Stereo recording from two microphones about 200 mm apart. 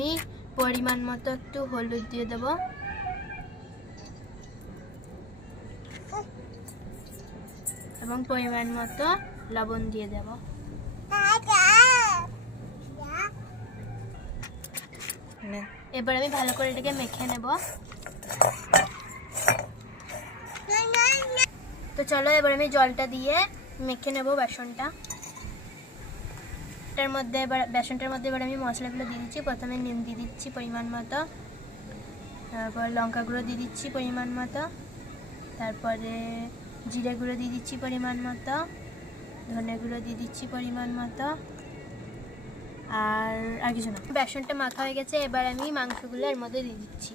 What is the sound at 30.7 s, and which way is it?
Speech, 10° left (ahead or behind).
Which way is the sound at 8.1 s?
25° left (ahead or behind).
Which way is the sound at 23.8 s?
15° left (ahead or behind).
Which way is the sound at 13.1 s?
55° left (ahead or behind).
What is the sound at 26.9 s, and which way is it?
Speech, 10° left (ahead or behind).